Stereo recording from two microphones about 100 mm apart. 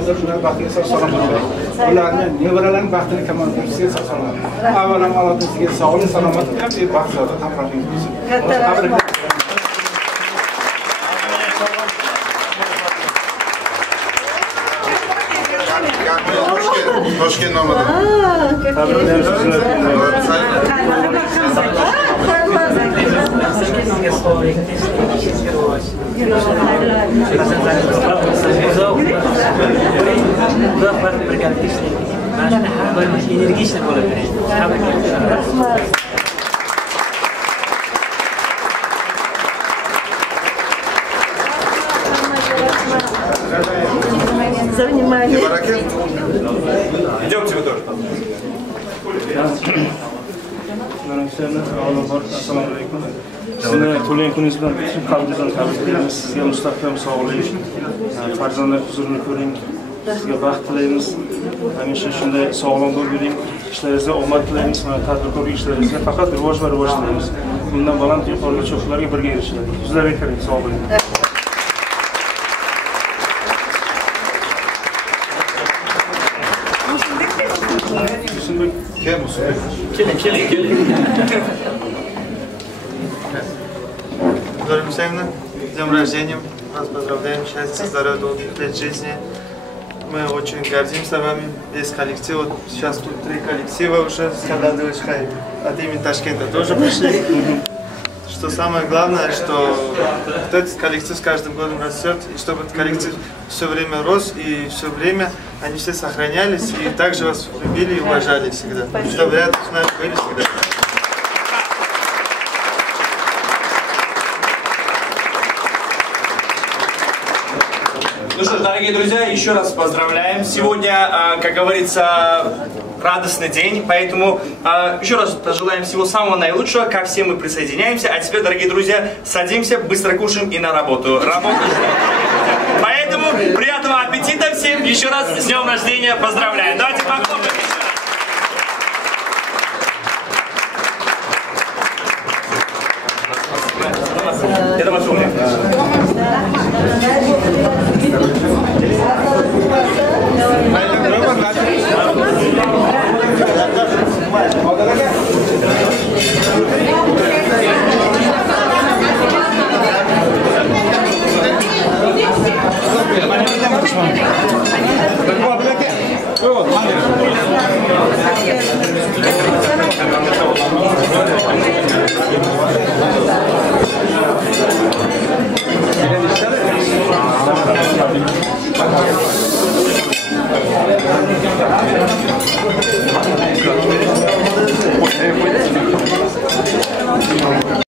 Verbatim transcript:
باقي صار ولا نبرة لان باقي كمان بيصير صار أولا ما تيجي سوالي سلامات كم في باقي هذا تمرين Toshkent nomida. За внимание. Идемте вы тоже. Assalomu alaykum. Sizni to'lagan kuningiz bilan butun qalbimizdan tabriklaymiz. Sizga mustahkam sog'lik, farzandlar huzurini ko'ring. Sizga baxt tilaymiz. Hamisha shunday sog'lom bo'lib yuring. Ishlaringizga omad tilaymiz. Mana tadbirkorlik ishlaringizga faqat rivoj va rivoj tilaymiz. Bundan baland yuqori cho'qqilarga birga erishishadi. Yuzlarga kiring, sog' bo'ling. Kim usul? Keling, keling, keling. Дорогие Алексеевна, с днем рождения. Вас поздравляем. Счастья, здоровья, долгих лет жизни. Мы очень гордимся вами. Весь коллектив. Вот сейчас тут три коллектива уже с Кададылышхай. От имени Ташкента тоже пришли. Что самое главное, что этот коллектив с каждым годом растет. И чтобы этот коллектив все время рос и все время они все сохранялись и также вас любили и уважали всегда. Чтобы рядом с нами были всегда. Ну что ж, дорогие друзья, еще раз поздравляем. Сегодня, как говорится, радостный день, поэтому еще раз пожелаем всего самого наилучшего. Ко всем мы присоединяемся. А теперь, дорогие друзья, садимся, быстро кушаем и на работу. Работу ждем. Поэтому приятного аппетита всем. Еще раз с днем рождения поздравляем. Давайте похлопаем еще раз. Это ваш умник.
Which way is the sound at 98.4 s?
Centre (ahead or behind).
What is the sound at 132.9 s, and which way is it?
A man's voice, 5° right (ahead or behind).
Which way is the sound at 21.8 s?
15° right (ahead or behind).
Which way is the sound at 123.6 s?
5° right (ahead or behind).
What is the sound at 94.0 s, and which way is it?
Speech, 5° right (ahead or behind).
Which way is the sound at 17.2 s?
15° right (ahead or behind).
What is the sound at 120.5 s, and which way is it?
A man's voice, 25° left (ahead or behind).